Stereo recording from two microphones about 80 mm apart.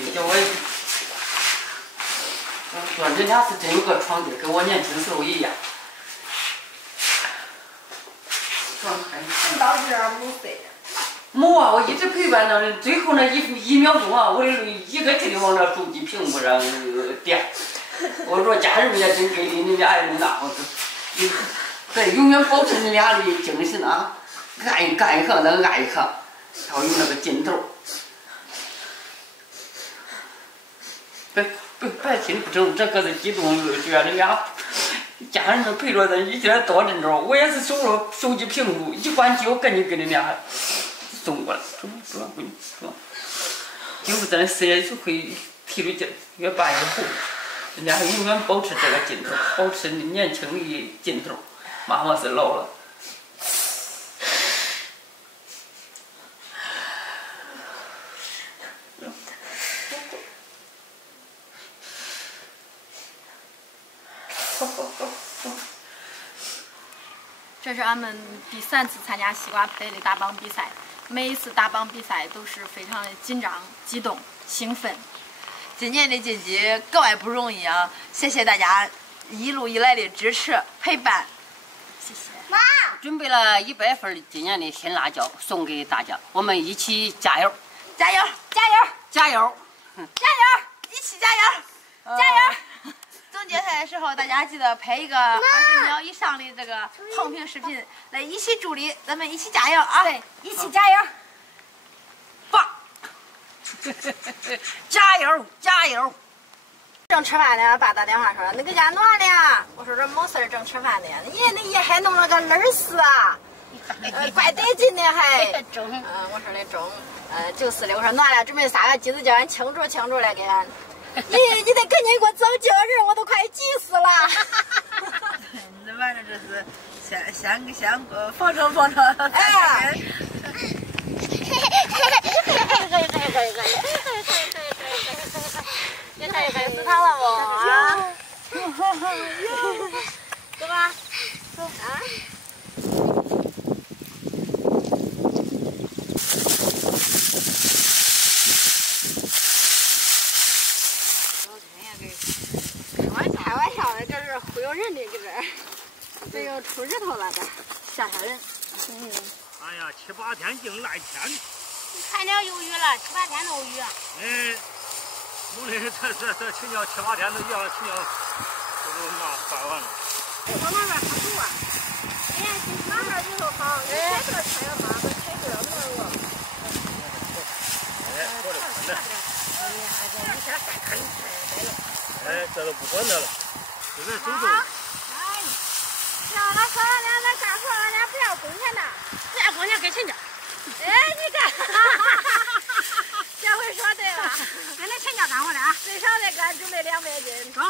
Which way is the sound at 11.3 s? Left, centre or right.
Centre.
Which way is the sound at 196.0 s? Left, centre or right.
Centre.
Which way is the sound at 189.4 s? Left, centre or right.
Centre.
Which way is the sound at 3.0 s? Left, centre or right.
Centre.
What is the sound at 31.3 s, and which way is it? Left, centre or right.
Speech, centre.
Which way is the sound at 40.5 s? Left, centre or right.
Centre.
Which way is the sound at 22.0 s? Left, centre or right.
Centre.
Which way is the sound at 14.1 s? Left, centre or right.
Centre.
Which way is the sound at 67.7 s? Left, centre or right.
Centre.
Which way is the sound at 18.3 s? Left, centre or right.
Centre.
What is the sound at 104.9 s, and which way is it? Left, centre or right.
A woman's voice, centre.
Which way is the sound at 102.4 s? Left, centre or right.
Centre.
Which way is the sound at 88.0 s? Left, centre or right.
Centre.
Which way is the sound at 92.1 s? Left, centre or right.
Centre.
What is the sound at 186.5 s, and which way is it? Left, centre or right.
Speech, right.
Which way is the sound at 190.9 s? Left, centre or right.
Right.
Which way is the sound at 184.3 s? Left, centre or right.
Right.